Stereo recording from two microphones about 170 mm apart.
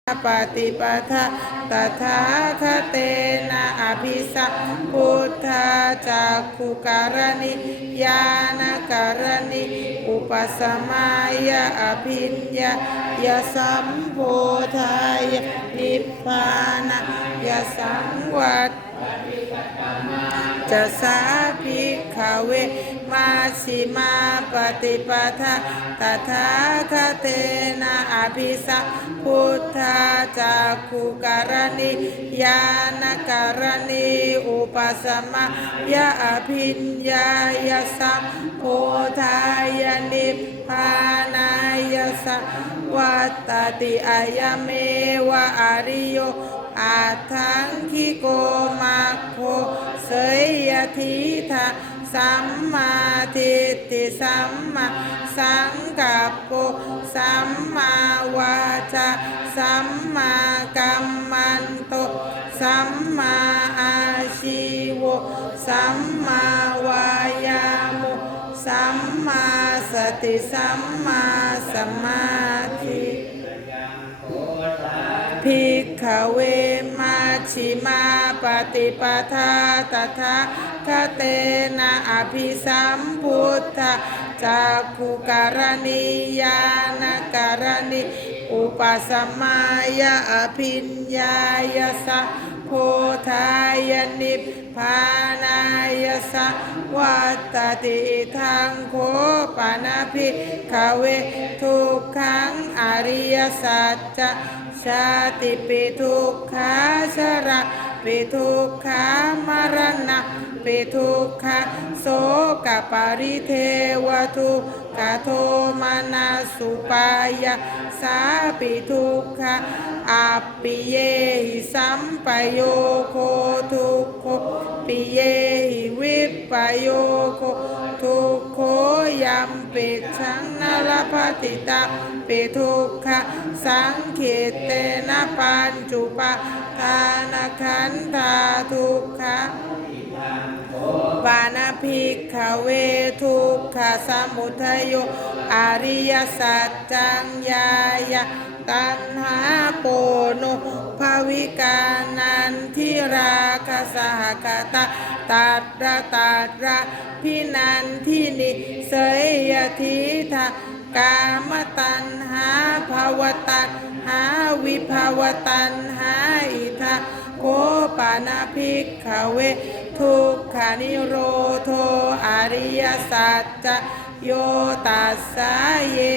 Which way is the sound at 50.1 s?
10° right (ahead or behind).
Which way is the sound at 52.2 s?
10° right (ahead or behind).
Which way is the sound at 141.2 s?
10° right (ahead or behind).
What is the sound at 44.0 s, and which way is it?
Mantra, 10° right (ahead or behind).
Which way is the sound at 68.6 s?
15° right (ahead or behind).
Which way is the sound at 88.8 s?
10° right (ahead or behind).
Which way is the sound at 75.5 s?
10° right (ahead or behind).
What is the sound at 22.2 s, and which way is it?
Mantra, 10° right (ahead or behind).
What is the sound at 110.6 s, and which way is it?
Music, 10° right (ahead or behind).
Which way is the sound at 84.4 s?
10° right (ahead or behind).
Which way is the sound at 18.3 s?
10° right (ahead or behind).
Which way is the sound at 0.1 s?
10° right (ahead or behind).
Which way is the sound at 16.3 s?
15° right (ahead or behind).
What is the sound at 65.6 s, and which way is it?
Mantra, 10° right (ahead or behind).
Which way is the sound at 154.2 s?
10° right (ahead or behind).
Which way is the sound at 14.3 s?
20° right (ahead or behind).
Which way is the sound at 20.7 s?
15° right (ahead or behind).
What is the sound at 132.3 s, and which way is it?
Music, 10° right (ahead or behind).